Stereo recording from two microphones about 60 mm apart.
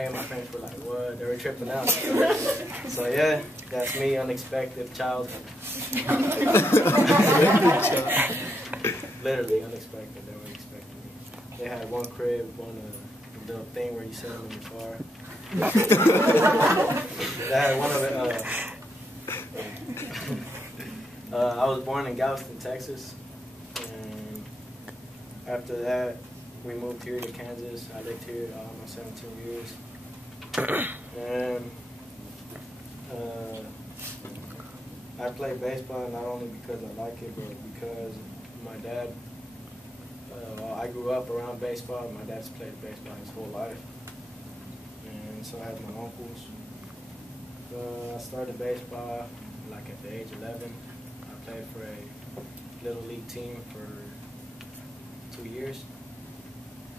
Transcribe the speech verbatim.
And my parents were like, what? They were tripping out. So yeah, that's me, unexpected childhood. Literally unexpected. They were expecting me. They had one crib, one uh, the thing where you sit them in the car. They had one of it. Uh, uh, I was born in Galveston, Texas, and after that, we moved here to Kansas. I lived here uh, almost seventeen years. And uh, I play baseball not only because I like it, but because my dad, uh, I grew up around baseball. My dad's played baseball his whole life. And so I have my uncles. Uh, I started baseball like at the age of eleven. I played for a little league team for two years.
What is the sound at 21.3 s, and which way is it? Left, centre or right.
Speech, centre.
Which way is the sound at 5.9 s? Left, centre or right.
Right.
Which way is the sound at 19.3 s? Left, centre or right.
Left.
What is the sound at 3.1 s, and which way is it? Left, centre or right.
Speech, centre.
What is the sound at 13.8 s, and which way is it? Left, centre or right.
Speech, centre.